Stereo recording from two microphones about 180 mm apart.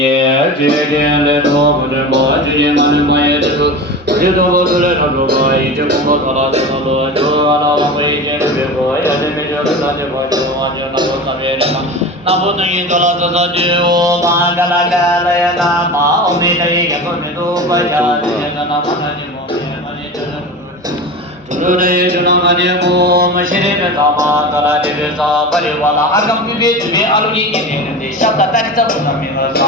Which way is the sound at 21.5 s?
45° right (ahead or behind).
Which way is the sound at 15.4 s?
Centre (ahead or behind).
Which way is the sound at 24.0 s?
20° right (ahead or behind).